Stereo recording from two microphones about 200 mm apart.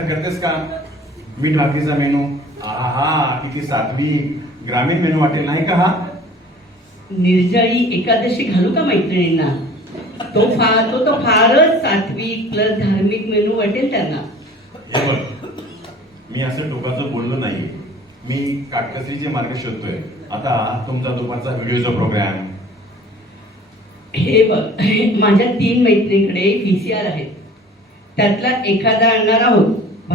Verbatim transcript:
करतेस का मीठ भाकरीचा मेनू आहा किती सात्विक ग्रामीण मेनू वाटेल नाही का हा? निर्जळी एकादशी घालू का मैत्रिणींना? तो फार तो तो फारच सात्विक प्लस धार्मिक मेनू वाटेल त्यांना. हे बघ मी असं टोकाचं बोललो नाही, मी काटकसरीचे मार्ग शोधतोय. आता तुमचा दुपारचा व्हिडिओचा प्रोग्राम. हे बघ माझ्या तीन मैत्रिणीकडे व्हीसीआर आहेत, त्यातला एखादा आणणार आहोत.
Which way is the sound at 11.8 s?
55° left (ahead or behind).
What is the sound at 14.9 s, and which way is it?
Cough, 25° left (ahead or behind).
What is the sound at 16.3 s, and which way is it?
A man's voice, 20° right (ahead or behind).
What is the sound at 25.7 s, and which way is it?
A man's voice, 55° left (ahead or behind).